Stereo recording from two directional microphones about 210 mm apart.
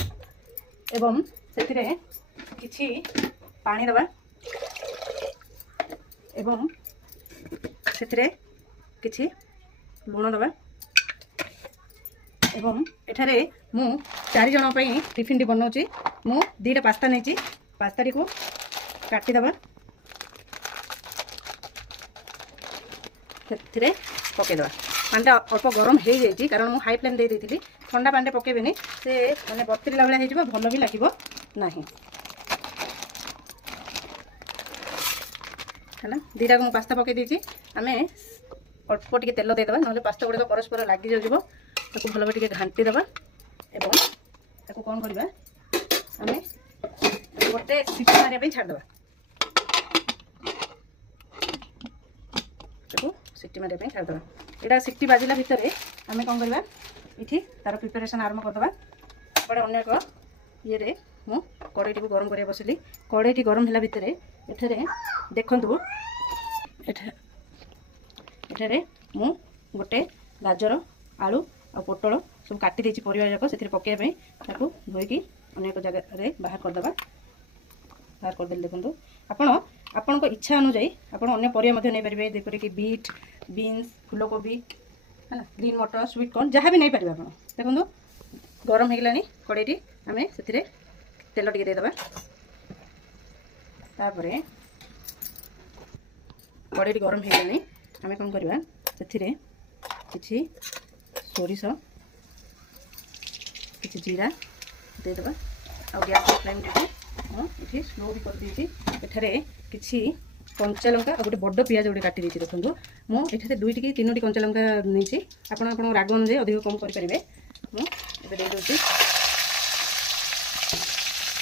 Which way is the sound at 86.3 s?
40° left (ahead or behind).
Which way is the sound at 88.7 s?
55° left (ahead or behind).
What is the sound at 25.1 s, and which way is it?
Speech, 55° left (ahead or behind).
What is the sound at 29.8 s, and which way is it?
Speech, 50° left (ahead or behind).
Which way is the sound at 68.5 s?
90° left.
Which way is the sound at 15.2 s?
40° left (ahead or behind).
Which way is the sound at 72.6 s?
45° left (ahead or behind).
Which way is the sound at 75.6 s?
45° left (ahead or behind).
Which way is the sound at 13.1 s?
60° left (ahead or behind).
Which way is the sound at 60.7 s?
55° left (ahead or behind).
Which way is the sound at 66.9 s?
60° left (ahead or behind).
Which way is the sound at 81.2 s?
40° left (ahead or behind).